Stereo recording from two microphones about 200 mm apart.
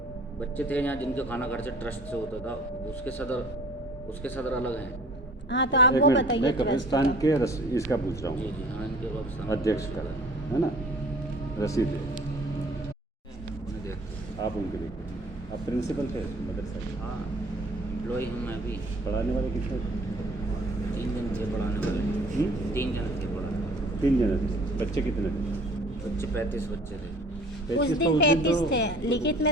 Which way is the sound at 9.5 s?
15° left (ahead or behind).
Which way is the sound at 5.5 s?
65° left (ahead or behind).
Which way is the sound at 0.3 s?
10° left (ahead or behind).